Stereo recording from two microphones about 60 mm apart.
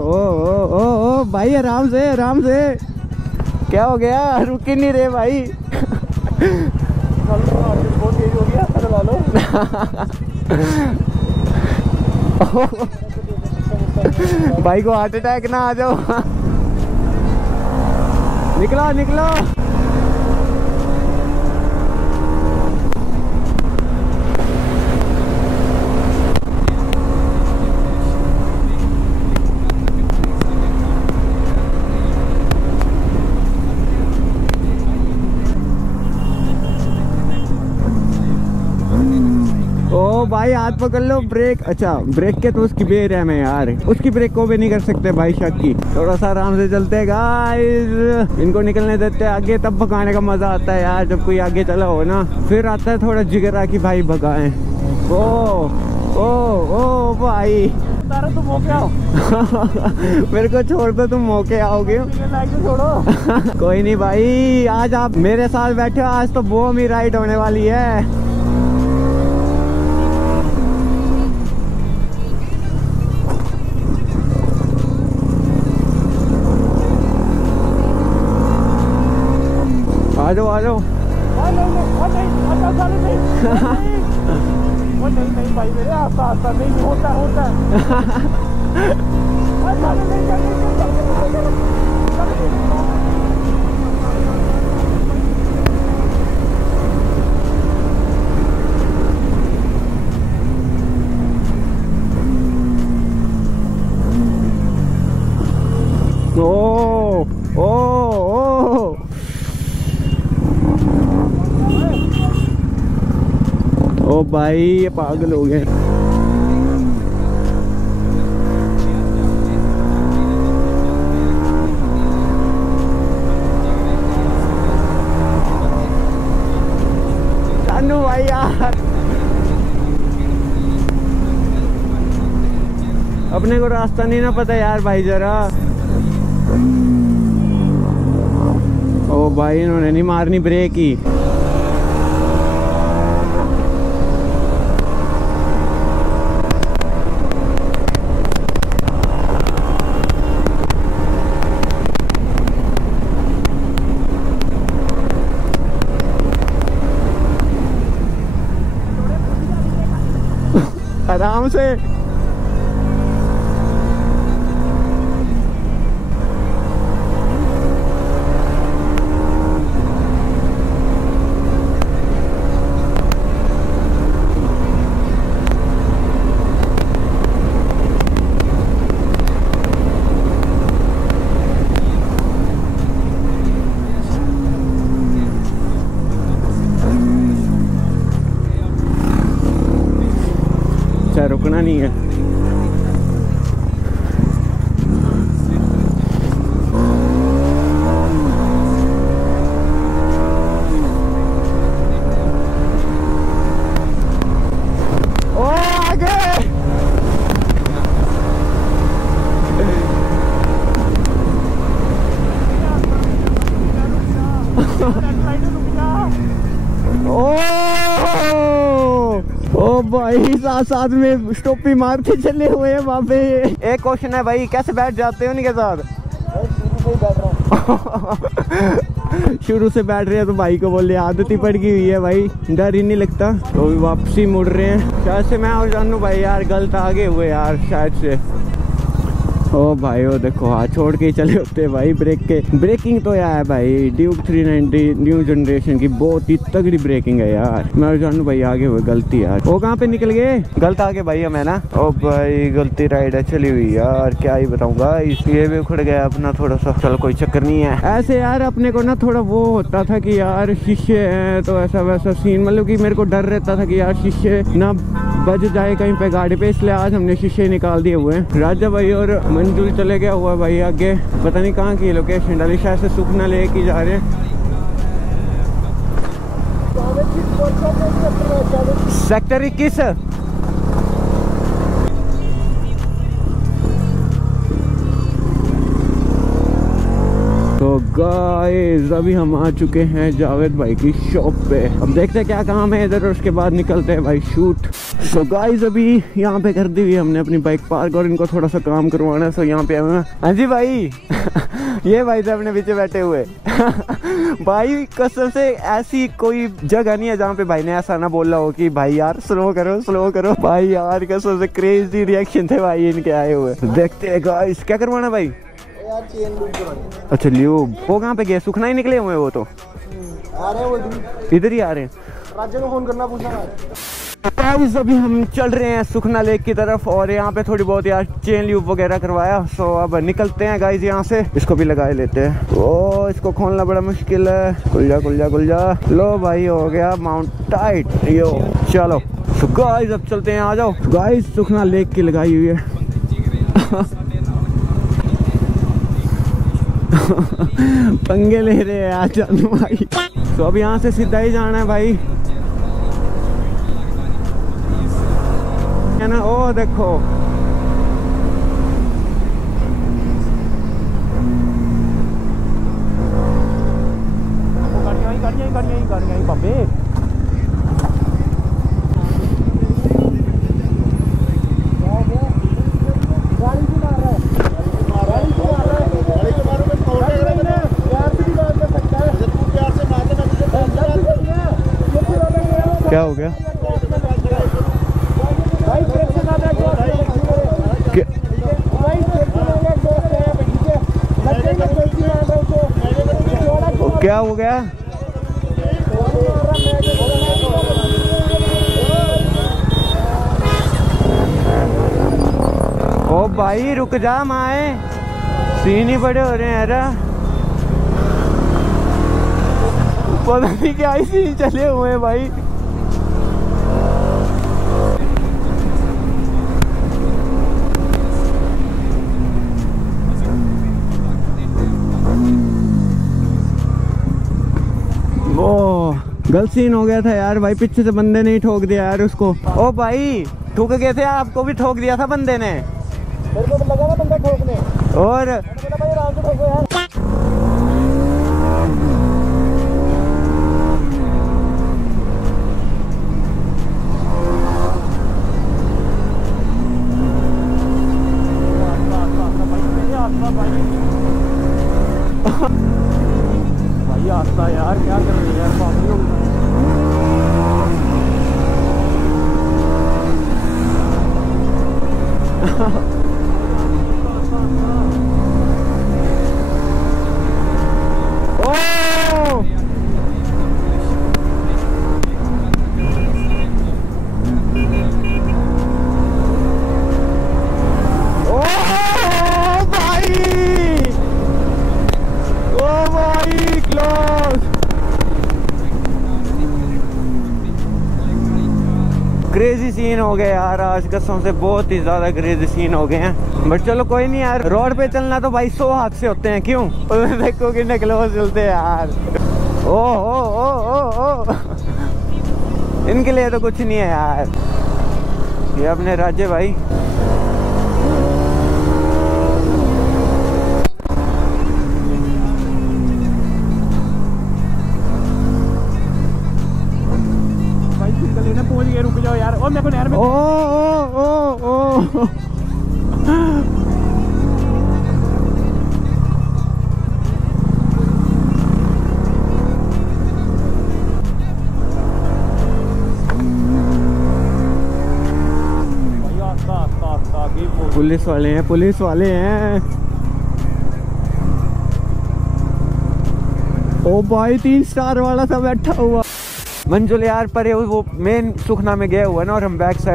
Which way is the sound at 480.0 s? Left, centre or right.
Centre.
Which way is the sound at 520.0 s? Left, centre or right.
Centre.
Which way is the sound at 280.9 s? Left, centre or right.
Centre.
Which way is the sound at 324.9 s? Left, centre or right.
Centre.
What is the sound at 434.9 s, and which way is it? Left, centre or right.
Speech, centre.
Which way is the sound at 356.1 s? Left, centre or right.
Centre.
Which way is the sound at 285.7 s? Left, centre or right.
Right.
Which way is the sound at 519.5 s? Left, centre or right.
Centre.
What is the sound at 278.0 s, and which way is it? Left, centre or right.
Speech, centre.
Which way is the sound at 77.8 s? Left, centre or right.
Right.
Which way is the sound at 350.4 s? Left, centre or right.
Centre.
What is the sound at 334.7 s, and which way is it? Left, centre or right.
Speech, centre.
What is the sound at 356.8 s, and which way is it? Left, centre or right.
Speech, right.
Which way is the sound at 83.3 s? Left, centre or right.
Centre.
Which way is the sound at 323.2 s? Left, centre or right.
Centre.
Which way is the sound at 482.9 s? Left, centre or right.
Centre.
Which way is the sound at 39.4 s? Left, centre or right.
Centre.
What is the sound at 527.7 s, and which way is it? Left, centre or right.
Vehicle, right.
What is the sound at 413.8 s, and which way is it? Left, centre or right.
Vehicle, right.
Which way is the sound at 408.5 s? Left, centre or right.
Centre.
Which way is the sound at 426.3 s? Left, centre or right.
Centre.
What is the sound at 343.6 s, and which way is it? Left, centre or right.
Vehicle, centre.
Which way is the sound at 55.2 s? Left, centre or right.
Right.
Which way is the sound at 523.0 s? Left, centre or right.
Centre.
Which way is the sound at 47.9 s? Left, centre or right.
Centre.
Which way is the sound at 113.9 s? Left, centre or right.
Centre.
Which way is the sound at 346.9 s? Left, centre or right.
Centre.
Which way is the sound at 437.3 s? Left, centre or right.
Right.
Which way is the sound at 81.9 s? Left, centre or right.
Right.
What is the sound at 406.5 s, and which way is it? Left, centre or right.
Vehicle, centre.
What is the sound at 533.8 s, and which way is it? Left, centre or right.
Vehicle, right.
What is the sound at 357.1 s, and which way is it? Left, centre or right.
Vehicle, right.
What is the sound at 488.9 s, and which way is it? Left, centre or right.
Speech, centre.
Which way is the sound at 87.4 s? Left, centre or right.
Centre.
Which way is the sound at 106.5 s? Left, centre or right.
Centre.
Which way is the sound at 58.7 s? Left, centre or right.
Centre.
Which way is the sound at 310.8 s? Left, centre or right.
Centre.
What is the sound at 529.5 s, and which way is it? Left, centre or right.
Music, centre.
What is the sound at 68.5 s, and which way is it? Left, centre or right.
Vehicle, right.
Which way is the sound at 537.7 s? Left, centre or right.
Centre.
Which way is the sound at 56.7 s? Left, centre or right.
Centre.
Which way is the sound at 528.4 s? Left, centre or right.
Right.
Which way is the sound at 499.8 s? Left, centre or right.
Centre.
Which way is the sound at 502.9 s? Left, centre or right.
Centre.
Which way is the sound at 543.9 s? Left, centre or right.
Centre.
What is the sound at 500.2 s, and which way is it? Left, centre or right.
Music, centre.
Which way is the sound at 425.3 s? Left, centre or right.
Centre.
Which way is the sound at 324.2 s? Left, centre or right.
Right.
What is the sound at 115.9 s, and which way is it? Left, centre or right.
Vehicle, right.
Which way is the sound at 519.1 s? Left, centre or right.
Centre.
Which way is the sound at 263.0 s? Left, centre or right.
Centre.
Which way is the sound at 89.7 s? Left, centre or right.
Right.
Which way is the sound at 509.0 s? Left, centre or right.
Right.